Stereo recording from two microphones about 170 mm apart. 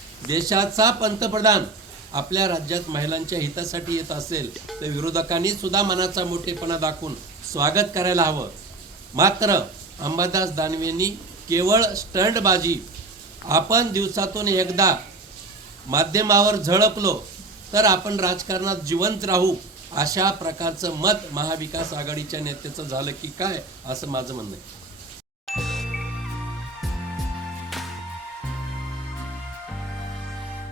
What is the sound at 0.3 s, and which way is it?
A man's voice, 20° right (ahead or behind).